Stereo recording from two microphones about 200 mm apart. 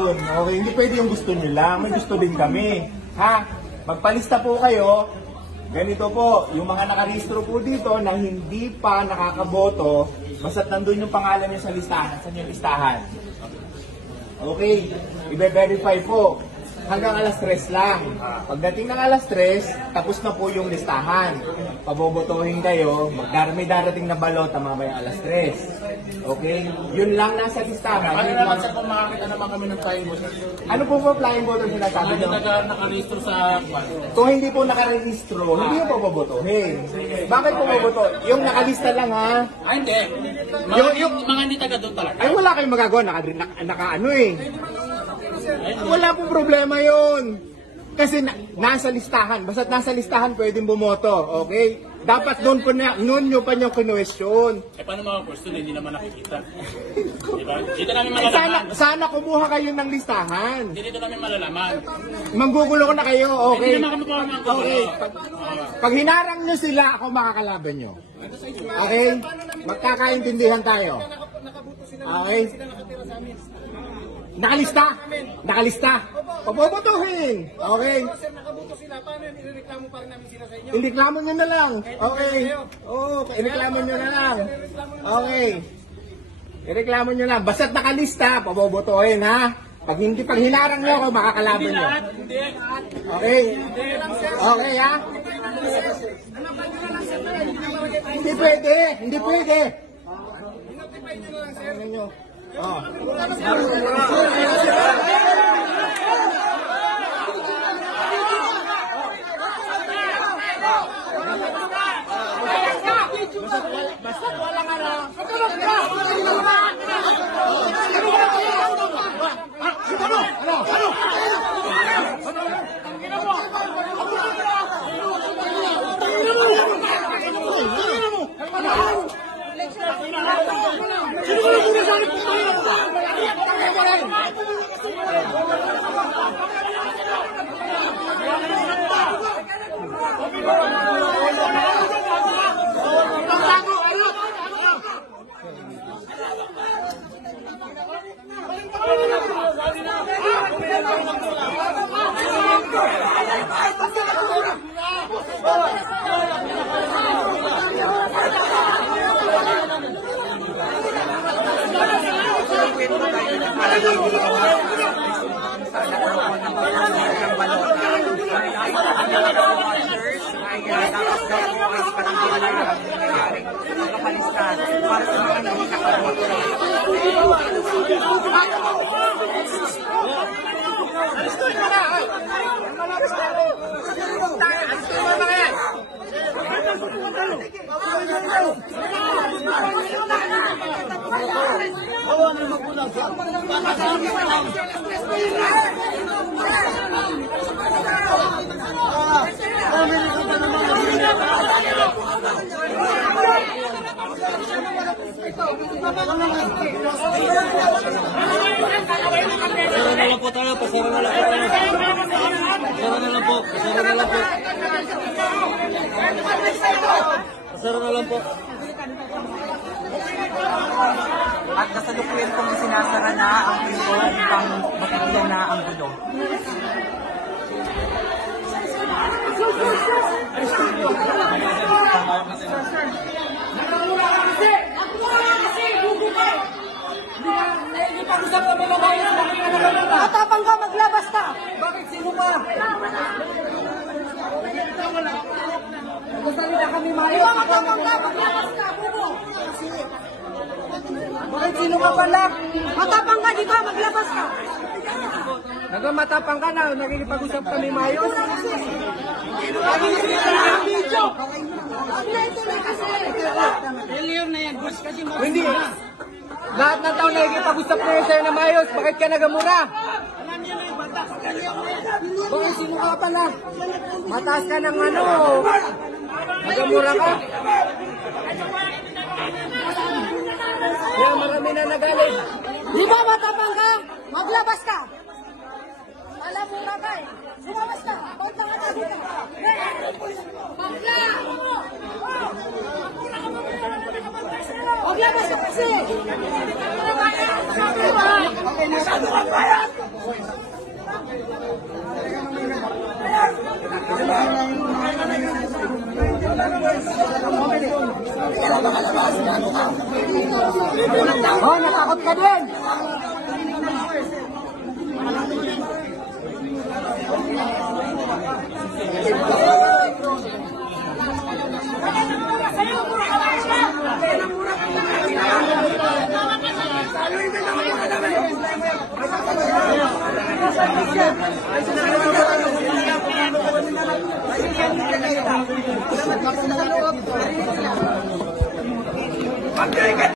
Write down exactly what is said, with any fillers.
Okay, hindi pwede yung gusto nyo lang. May gusto din kami. Ha? Magpalista po kayo. Ganito po, yung mga nakarehistro po dito na hindi pa nakakaboto, basta't nandun yung pangalan nyo sa listahan, sa yung listahan. Okay, i-verify po. Hanggang alas tres lang. Pagdating ng alas tres, tapos na po yung listahan. Pabobotohin kayo, may darating na balota mamaya alas tres. Okay? Yun lang nasa listahan. Ano naman sa kung makakita naman kami ng flying voters? Ano po po flying voters sinasabi nyo? Hindi nakarehistro sa... Kung hindi po nakarehistro, hindi po pabobotohin. Bakit po paboto? Yung nakalista lang ha? Ah, hindi. Mga, yung, yung, mga hindi taga doon talaga. Ay wala kayong magagawa. Naka, naka, naka ano eh. Wala pong problema yun. Kasi na, nasa listahan. Basta't nasa listahan pwedeng bumoto. Okay? Dapat noon po na, noon nyo pa niyong kinuwestiyon. Eh paano mga question? Hindi naman nakikita. Diba? Dito namin malalaman. Sana, sana kumuha kayo ng listahan. Dito namin malalaman. Manggugulo ko na kayo. Okay. Hindi naman kami po mga okay. Pag, pag hinarang nyo sila, ako makakalaban nyo. Okay? Magkakaintindihan tayo. Okay? Nakalista! Nakalista! Pabobotohin! Okay? Sir, nakaboto sila. Paano yun? Ireklamo pa rin namin sila sa inyo? Ireklamo nyo na lang. Okay. Oo, ireklamo nyo na lang. Okay. Ireklamo nyo lang. Basta't nakalista, pabobotohin ha? Pag hindi pag hinarang nyo ako, makakalaban nyo. Okay? Okay ha? Hindi pwede! Hindi pwede! Notify nyo na lang, sir. Oh. Basta walang ano. Pasara na lang po tayo, pasara na lang po tayo. Pasara na lang po, pasara na lang po. Pasara na lang po. At kasalukuyan pong sinasara na ang pinto upang makikita na ang gulo. Matapang ka, maglabas ka! Bakit? Sino ka? Magsalita kami maayos. Matapang ka, maglabas ka! Bubo! Bakit? Sino ka pala? Matapang ka, di ba? Maglabas ka! Nagamatapang ka na, nagkikipag-usap kami maayos. Hindi. Lahat ng tao nagkikipag-usap na yun sa'yo na maayos. Bakit ka nagamura? Bakit sino ka pala? Mataas ka ng ano? Nagamura ka? Yan, marami na nagalit. Di ba matapang ka? Maglabas ka! Alam mo na ka eh. Sumabas ka! Bakit lang ka dito? Bakla! Maglabas ka kasi! Masyado ka bayan! Oh, natakot ka din! Okay.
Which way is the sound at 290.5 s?
50° left (ahead or behind).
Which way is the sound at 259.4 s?
Centre (ahead or behind).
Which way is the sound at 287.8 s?
25° left (ahead or behind).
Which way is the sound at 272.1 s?
30° left (ahead or behind).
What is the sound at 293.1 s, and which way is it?
Chatter, centre (ahead or behind).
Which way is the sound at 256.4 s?
10° left (ahead or behind).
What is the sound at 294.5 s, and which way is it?
Chatter, 15° left (ahead or behind).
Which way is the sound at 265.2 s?
Centre (ahead or behind).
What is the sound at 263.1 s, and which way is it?
A man's voice, centre (ahead or behind).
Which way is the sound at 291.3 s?
30° left (ahead or behind).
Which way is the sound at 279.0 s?
Centre (ahead or behind).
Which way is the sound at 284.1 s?
20° left (ahead or behind).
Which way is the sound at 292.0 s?
10° left (ahead or behind).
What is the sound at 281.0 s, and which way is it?
Speech, 30° left (ahead or behind).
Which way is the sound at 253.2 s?
Centre (ahead or behind).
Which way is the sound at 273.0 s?
15° left (ahead or behind).